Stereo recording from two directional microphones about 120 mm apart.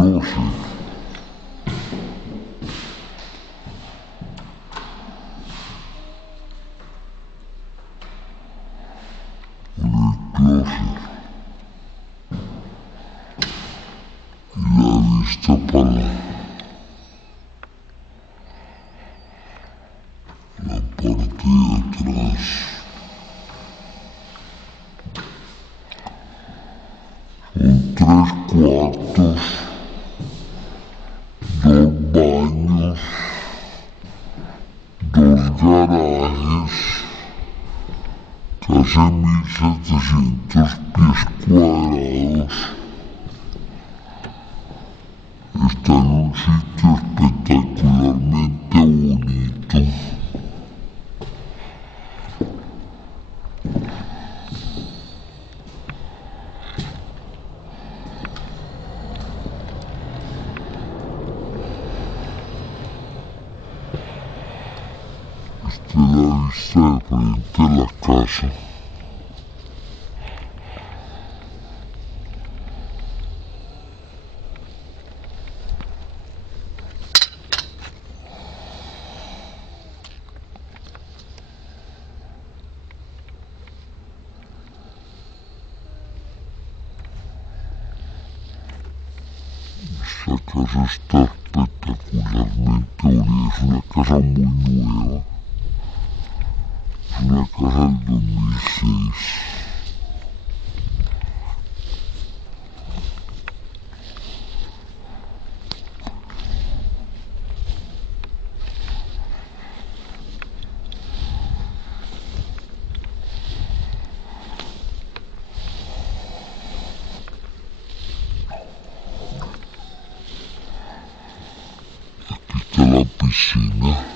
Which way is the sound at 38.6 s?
25° left (ahead or behind).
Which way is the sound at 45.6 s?
25° left (ahead or behind).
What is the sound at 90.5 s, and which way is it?
Speech, 20° left (ahead or behind).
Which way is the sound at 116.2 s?
30° left (ahead or behind).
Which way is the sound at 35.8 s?
10° left (ahead or behind).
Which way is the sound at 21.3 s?
25° left (ahead or behind).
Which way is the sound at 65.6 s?
35° left (ahead or behind).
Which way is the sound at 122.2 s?
15° left (ahead or behind).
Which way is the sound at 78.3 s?
30° left (ahead or behind).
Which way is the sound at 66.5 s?
30° left (ahead or behind).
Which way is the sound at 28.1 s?
25° left (ahead or behind).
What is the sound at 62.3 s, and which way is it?
Vehicle, 80° left.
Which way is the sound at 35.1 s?
25° left (ahead or behind).